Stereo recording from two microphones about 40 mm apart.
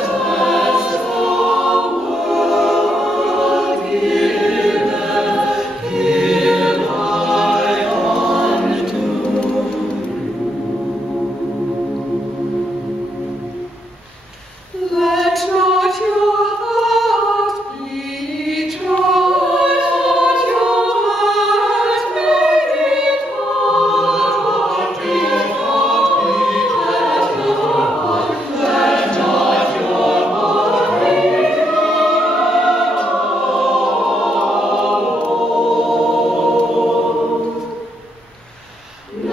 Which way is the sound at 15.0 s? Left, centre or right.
Centre.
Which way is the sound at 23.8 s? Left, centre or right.
Centre.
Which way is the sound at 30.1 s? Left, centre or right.
Centre.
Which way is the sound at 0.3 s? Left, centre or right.
Centre.